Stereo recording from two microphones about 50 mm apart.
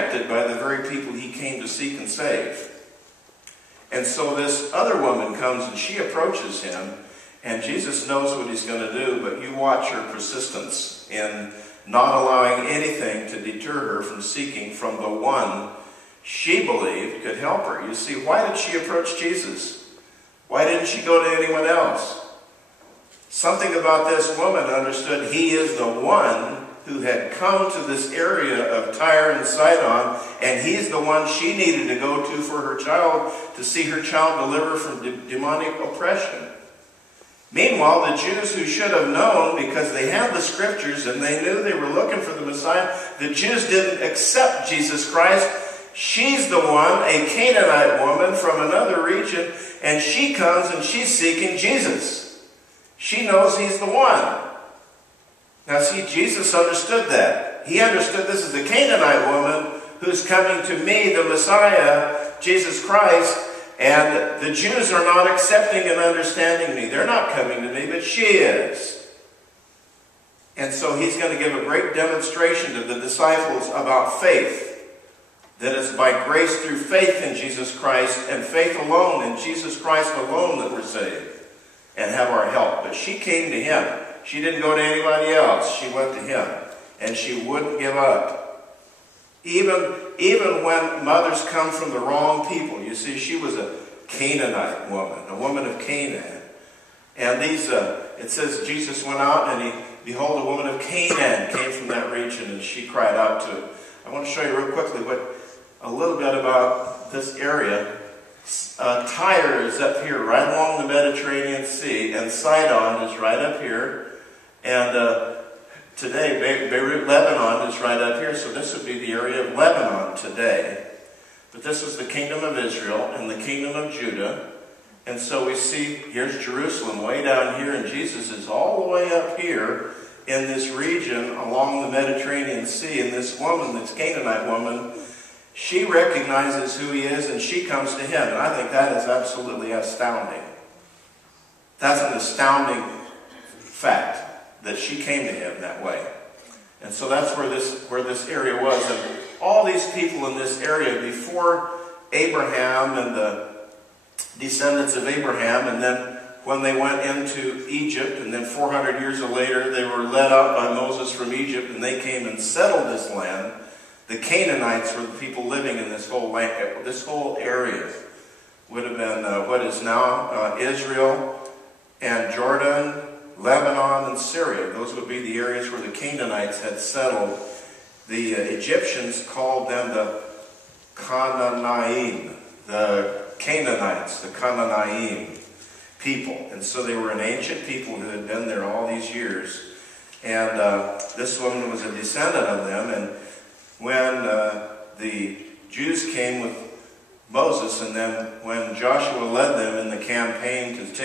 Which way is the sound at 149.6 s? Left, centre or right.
Left.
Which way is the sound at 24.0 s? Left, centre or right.
Centre.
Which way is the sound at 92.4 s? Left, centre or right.
Centre.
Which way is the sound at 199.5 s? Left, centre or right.
Centre.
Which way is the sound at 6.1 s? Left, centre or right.
Centre.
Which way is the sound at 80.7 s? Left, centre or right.
Centre.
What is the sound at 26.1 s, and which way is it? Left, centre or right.
A man's voice, centre.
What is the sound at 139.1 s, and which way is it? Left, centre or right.
A man's voice, centre.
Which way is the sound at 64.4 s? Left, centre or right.
Centre.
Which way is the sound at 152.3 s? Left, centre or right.
Centre.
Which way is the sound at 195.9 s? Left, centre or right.
Centre.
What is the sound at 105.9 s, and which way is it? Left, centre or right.
A man's voice, left.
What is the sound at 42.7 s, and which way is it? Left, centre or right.
A man's voice, centre.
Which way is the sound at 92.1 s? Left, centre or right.
Left.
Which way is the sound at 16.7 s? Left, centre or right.
Centre.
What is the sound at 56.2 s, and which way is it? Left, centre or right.
A man's voice, centre.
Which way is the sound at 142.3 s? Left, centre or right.
Centre.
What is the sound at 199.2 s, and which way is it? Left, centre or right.
Music, left.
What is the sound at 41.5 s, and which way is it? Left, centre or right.
A man's voice, left.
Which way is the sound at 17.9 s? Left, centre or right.
Centre.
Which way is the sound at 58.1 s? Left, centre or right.
Centre.